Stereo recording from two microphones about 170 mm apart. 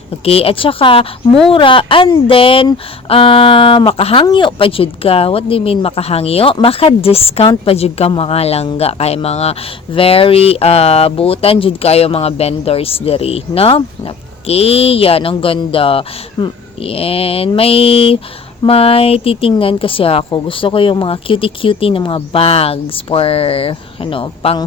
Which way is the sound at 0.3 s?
35° left (ahead or behind).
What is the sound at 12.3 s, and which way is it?
Speech, 35° left (ahead or behind).